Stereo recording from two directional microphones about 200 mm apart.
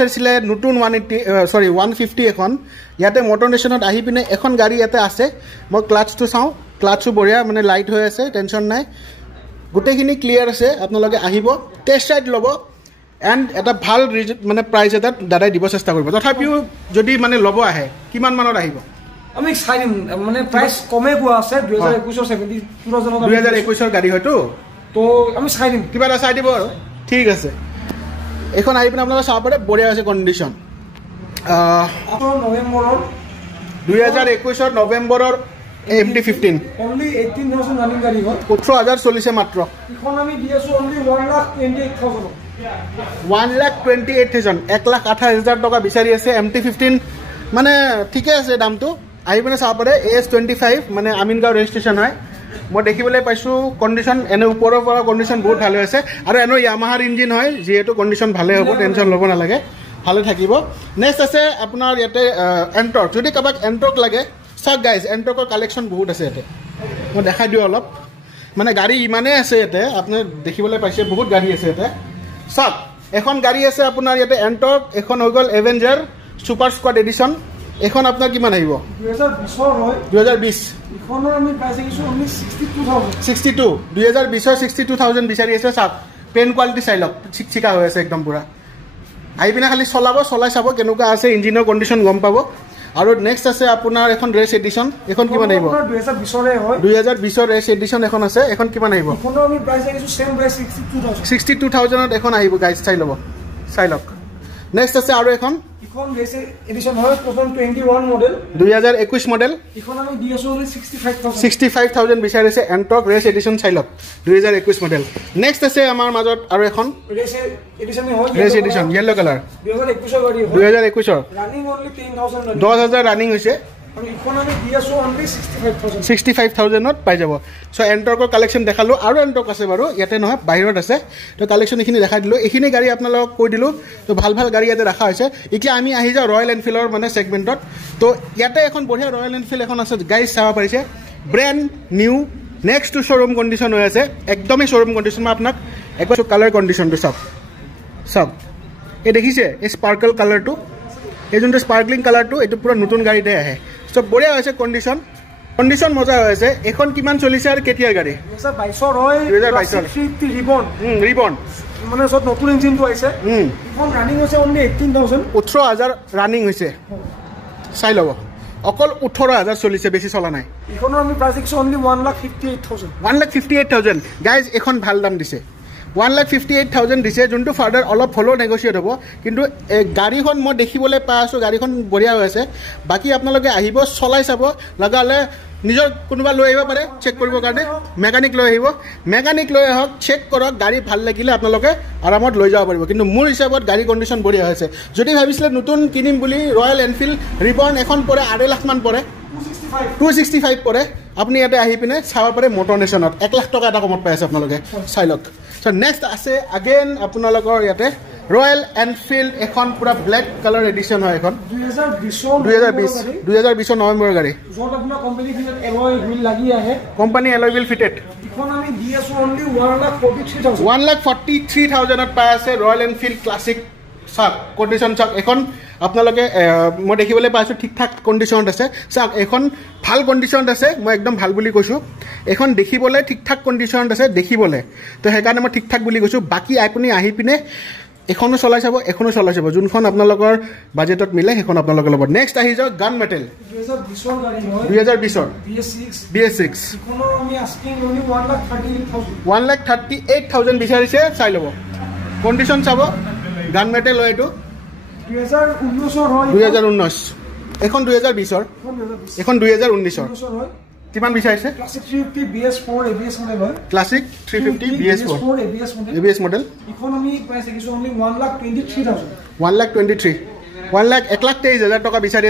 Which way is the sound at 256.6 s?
10° left (ahead or behind).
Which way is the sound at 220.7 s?
25° right (ahead or behind).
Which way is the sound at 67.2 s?
45° left (ahead or behind).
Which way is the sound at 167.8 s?
20° right (ahead or behind).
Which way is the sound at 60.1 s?
35° left (ahead or behind).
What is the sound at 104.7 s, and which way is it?
Speech, 25° left (ahead or behind).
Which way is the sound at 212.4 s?
15° left (ahead or behind).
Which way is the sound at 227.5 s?
10° left (ahead or behind).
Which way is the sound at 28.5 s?
15° right (ahead or behind).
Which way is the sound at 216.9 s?
10° left (ahead or behind).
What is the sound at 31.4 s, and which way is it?
A man's voice, 15° left (ahead or behind).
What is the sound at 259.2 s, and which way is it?
Speech, 5° left (ahead or behind).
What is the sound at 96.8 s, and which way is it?
Speech, 20° left (ahead or behind).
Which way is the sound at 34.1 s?
10° right (ahead or behind).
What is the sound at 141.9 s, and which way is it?
A man's voice, 20° left (ahead or behind).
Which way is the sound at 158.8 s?
5° left (ahead or behind).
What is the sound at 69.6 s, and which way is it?
Speech, 35° left (ahead or behind).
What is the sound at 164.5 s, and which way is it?
Speech, 45° left (ahead or behind).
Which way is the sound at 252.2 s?
5° right (ahead or behind).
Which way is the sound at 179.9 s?
25° left (ahead or behind).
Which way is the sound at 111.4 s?
Centre (ahead or behind).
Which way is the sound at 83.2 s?
25° right (ahead or behind).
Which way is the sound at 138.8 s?
35° left (ahead or behind).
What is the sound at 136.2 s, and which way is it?
A man's voice, 15° left (ahead or behind).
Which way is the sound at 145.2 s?
5° right (ahead or behind).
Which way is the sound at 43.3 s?
5° right (ahead or behind).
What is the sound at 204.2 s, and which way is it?
A man's voice, 20° left (ahead or behind).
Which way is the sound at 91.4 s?
5° left (ahead or behind).